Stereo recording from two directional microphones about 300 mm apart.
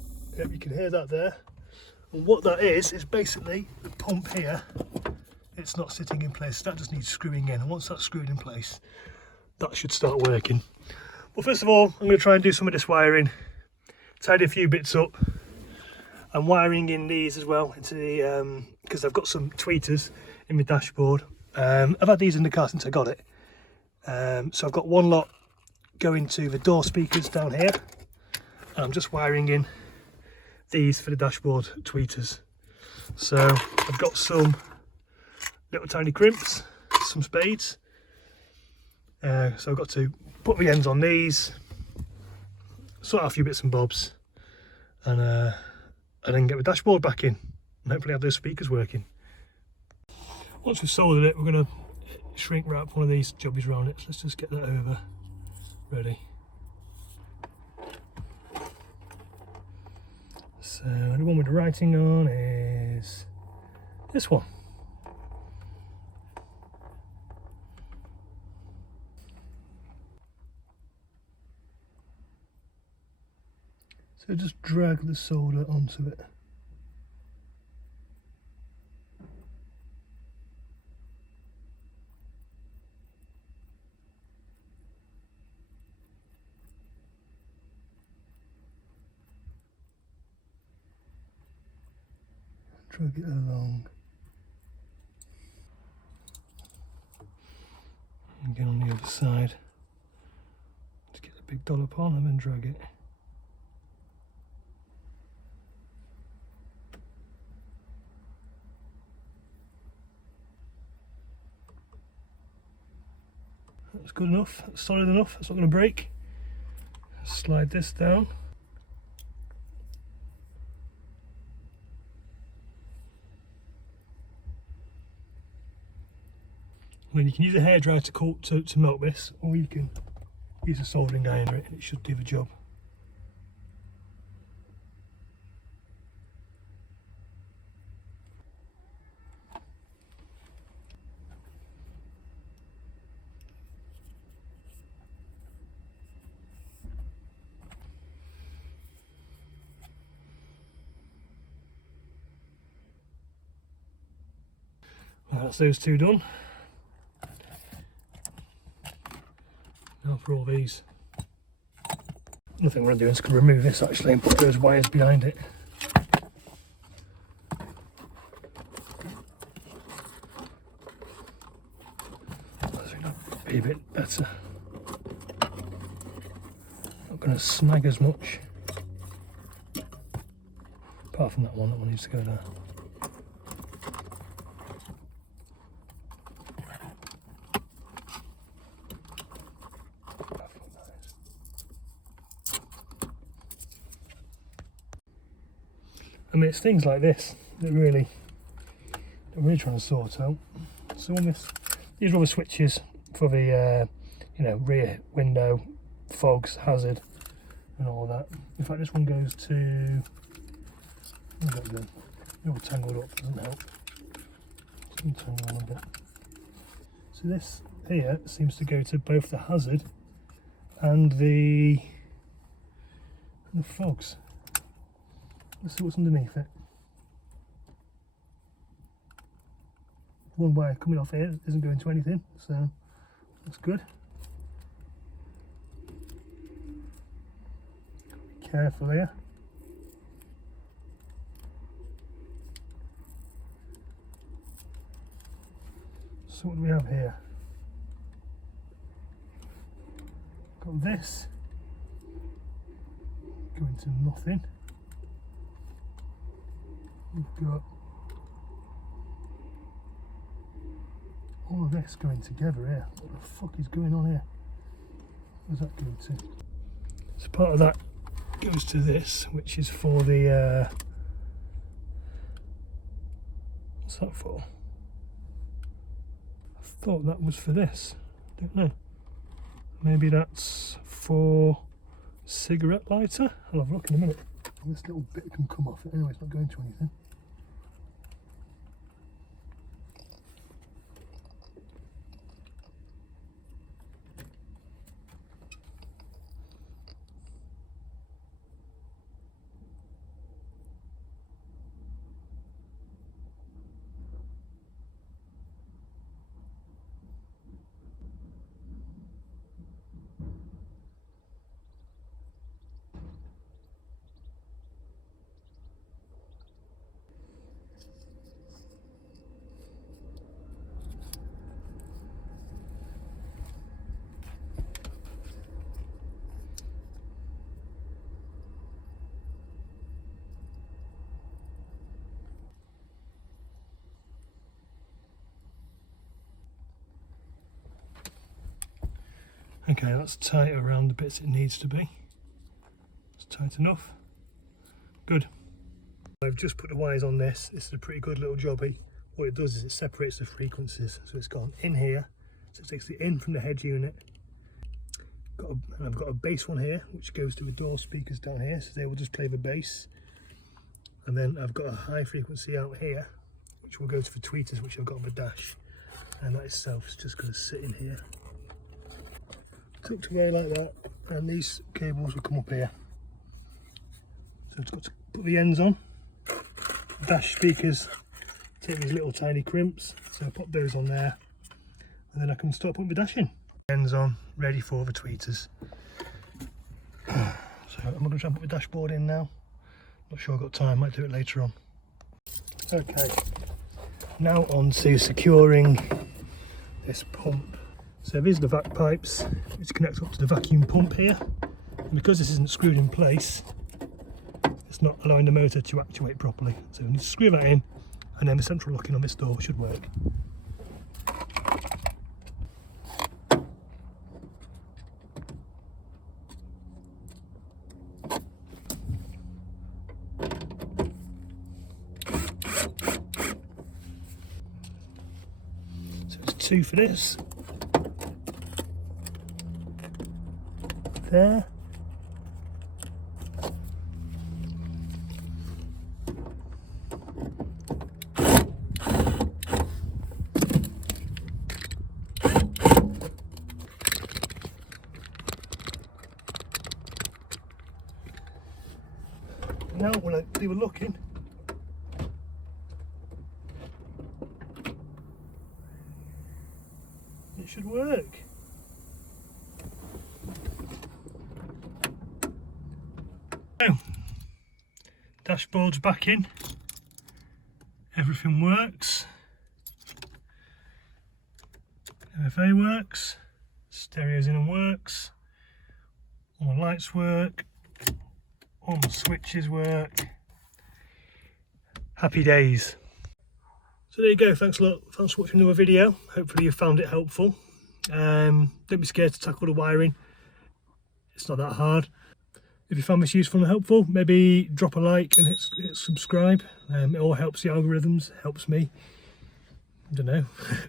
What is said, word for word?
Yep, you can hear that there. And what that is, is basically the pump here, it's not sitting in place. That just needs screwing in. And once that's screwed in place, that should start working. But first of all, I'm going to try and do some of this wiring, tidy a few bits up. I'm wiring in these as well into the, um, because I've got some tweeters in my dashboard. Um, I've had these in the car since I got it. Um, so I've got one lot going to the door speakers down here. And I'm just wiring in these for the dashboard tweeters. So I've got some little tiny crimps, some spades. Uh, so I've got to put the ends on these, sort out a few bits and bobs, and uh, and then get the dashboard back in and hopefully have those speakers working. Once we've soldered it, we're going to shrink wrap one of these jobbies around it. So let's just get that over ready. So the one with the writing on is this one. So just drag the solder onto it. Drag it along. And again on the other side. Just get a big dollop on and then drag it. That's good enough, that's solid enough, that's not going to break. Slide this down. And then you can use a hairdryer to, coat, to, to melt this, or you can use a soldering iron and it should do the job. Well, that's those two done. Now for all these. Nothing we're doing is going to remove this actually and put those wires behind it. I think that'll be a bit better. Not going to snag as much. Apart from that one, that one needs to go there. I mean, it's things like this that really, that we're really trying to sort out. So on this, these are all the switches for the, uh, you know, rear window, fogs, hazard, and all that. In fact, this one goes to, where's that going? They're all tangled up, doesn't help. Just untangle them a bit. So this here seems to go to both the hazard and the, and the fogs. Let's see what's underneath it. One wire coming off here isn't going to anything, so that's good. Be careful here. So what do we have here? Got this going to nothing. We've got all of this going together here. What the fuck is going on here? Where's that going to? So part of that goes to this, which is for the uh, what's that for? I thought that was for this. I don't know. Maybe that's for cigarette lighter. I'll have a look in a minute. This little bit can come off it anyway, it's not going to anything. Okay, that's tight around the bits it needs to be. It's tight enough. Good. I've just put the wires on this. This is a pretty good little jobby. What it does is it separates the frequencies. So it's gone in here, so it takes the in from the head unit. Got a, and I've got a bass one here, which goes to the door speakers down here, so they will just play the bass. And then I've got a high frequency out here, which will go to the tweeters, which I've got on the dash. And that itself is just going to sit in here, tucked away like that, and these cables will come up here. So it's got to put the ends on. Dash speakers take these little tiny crimps, so I pop those on there, and then I can start putting the dash in. Ends on, ready for the tweeters. So I'm going to try and put the dashboard in now. Not sure I've got time, might do it later on. Okay, now on to securing this pump. So these are the vac pipes which connect up to the vacuum pump here, and because this isn't screwed in place, it's not allowing the motor to actuate properly. So we need to screw that in, and then the central locking on this door should work. So it's two for this. There. Now when I do a looking, it should work. So, dashboard's back in, everything works, M F A works, stereo's in and works, all my lights work, all my switches work. Happy days. So there you go, thanks a lot, thanks for watching another video. Hopefully you found it helpful. Um, don't be scared to tackle the wiring, it's not that hard. If you found this useful and helpful, maybe drop a like and hit, hit subscribe. Um, it all helps the algorithms, helps me. I don't know.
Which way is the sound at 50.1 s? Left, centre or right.
Right.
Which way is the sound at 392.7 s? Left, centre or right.
Right.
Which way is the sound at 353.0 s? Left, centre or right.
Centre.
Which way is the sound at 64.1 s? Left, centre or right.
Right.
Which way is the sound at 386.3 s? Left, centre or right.
Centre.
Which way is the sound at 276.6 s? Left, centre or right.
Right.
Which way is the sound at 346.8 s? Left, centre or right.
Centre.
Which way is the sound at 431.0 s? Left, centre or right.
Right.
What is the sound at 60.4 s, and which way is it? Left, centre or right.
Speech, right.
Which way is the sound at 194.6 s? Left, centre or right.
Centre.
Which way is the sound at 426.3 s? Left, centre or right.
Right.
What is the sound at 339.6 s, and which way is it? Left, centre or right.
Speech, right.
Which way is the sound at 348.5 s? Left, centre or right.
Centre.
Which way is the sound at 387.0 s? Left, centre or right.
Centre.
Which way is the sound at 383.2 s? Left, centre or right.
Centre.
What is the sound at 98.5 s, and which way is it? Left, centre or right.
Speech, right.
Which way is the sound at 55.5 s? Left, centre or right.
Centre.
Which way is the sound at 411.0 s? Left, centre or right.
Right.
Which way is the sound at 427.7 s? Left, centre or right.
Centre.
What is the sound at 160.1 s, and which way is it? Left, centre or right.
Speech, centre.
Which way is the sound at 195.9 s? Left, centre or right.
Right.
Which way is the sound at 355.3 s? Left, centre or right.
Centre.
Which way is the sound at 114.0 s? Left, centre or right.
Right.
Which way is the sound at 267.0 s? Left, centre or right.
Right.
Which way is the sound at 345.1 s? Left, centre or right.
Right.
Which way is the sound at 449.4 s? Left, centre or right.
Centre.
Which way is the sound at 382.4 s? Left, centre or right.
Left.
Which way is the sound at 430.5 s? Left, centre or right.
Centre.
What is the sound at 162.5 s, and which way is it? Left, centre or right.
Speech, right.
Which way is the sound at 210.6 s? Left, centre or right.
Centre.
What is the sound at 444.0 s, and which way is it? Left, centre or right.
Vehicle, centre.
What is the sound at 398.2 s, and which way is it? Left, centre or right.
Speech, centre.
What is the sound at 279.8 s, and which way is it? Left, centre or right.
Speech, right.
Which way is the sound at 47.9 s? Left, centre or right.
Centre.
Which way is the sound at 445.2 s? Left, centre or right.
Centre.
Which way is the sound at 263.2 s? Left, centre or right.
Centre.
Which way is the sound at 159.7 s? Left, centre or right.
Centre.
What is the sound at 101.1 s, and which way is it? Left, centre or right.
Speech, right.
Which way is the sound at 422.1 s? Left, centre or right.
Centre.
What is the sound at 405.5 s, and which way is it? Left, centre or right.
Speech, right.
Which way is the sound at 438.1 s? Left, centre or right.
Centre.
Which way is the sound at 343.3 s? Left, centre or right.
Right.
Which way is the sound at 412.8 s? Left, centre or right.
Centre.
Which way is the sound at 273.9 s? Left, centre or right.
Right.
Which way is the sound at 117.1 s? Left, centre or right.
Right.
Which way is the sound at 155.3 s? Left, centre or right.
Right.